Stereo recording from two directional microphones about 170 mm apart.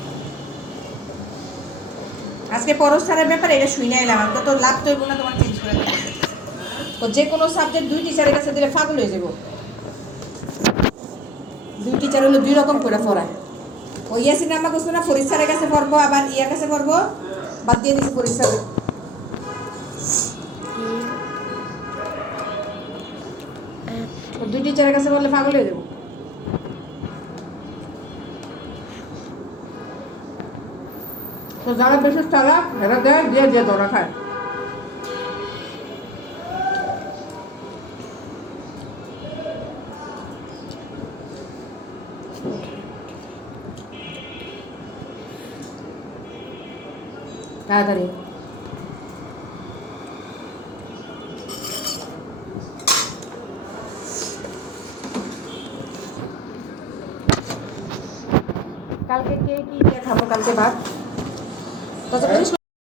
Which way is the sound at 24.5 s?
25° left (ahead or behind).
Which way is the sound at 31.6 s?
30° left (ahead or behind).